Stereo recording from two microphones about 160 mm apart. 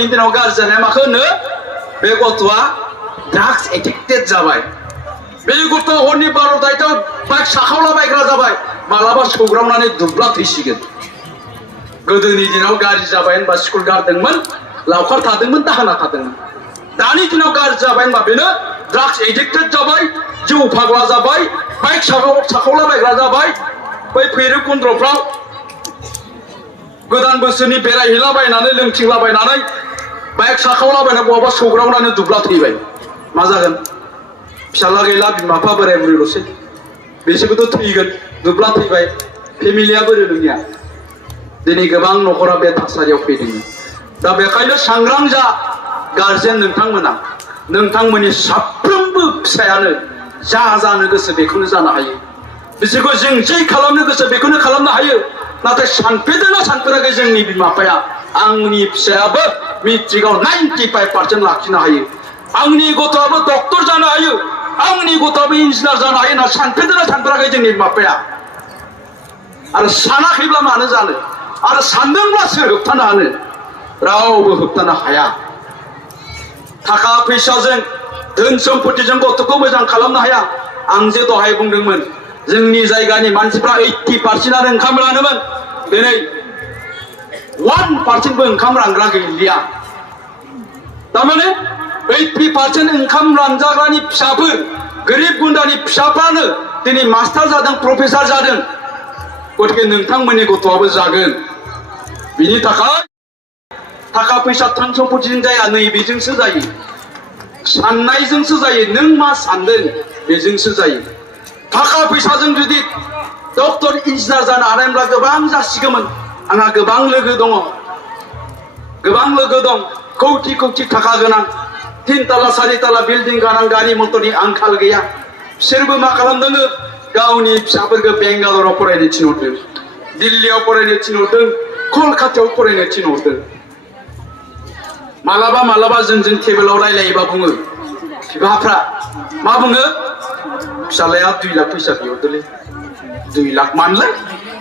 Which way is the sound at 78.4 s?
20° right (ahead or behind).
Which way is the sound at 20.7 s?
15° right (ahead or behind).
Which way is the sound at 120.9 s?
15° right (ahead or behind).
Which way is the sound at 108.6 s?
15° right (ahead or behind).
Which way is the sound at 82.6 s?
15° right (ahead or behind).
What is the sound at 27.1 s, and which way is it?
A man's voice, 15° right (ahead or behind).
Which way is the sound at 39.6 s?
15° right (ahead or behind).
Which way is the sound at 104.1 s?
15° right (ahead or behind).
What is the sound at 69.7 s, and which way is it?
A man's voice, 10° right (ahead or behind).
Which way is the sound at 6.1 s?
15° right (ahead or behind).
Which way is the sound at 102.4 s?
10° right (ahead or behind).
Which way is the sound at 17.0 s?
15° right (ahead or behind).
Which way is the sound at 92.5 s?
15° right (ahead or behind).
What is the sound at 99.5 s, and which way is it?
A man's voice, 10° right (ahead or behind).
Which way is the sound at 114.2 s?
15° right (ahead or behind).